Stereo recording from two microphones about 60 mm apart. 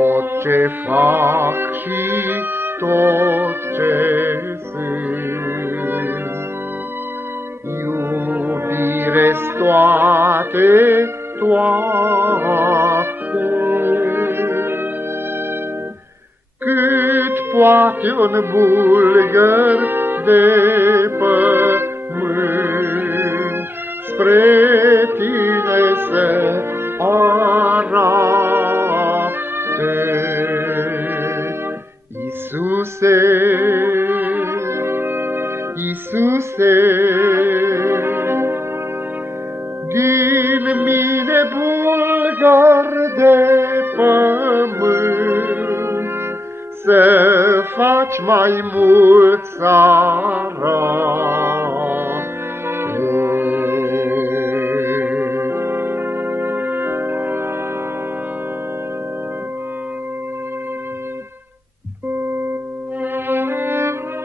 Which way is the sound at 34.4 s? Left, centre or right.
Right.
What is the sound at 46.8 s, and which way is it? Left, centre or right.
Music, right.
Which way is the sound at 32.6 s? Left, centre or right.
Right.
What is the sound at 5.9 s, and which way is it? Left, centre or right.
Music, right.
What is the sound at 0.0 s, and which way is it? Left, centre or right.
Music, right.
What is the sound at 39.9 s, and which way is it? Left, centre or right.
Music, right.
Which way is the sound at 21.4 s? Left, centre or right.
Right.